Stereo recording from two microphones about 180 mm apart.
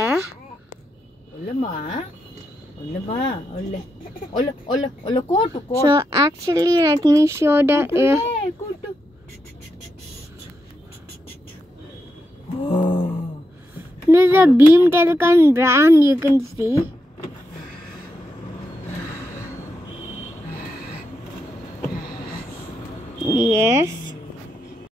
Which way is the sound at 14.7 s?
10° right (ahead or behind).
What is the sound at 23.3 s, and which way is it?
A child's voice, 15° right (ahead or behind).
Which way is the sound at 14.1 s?
10° right (ahead or behind).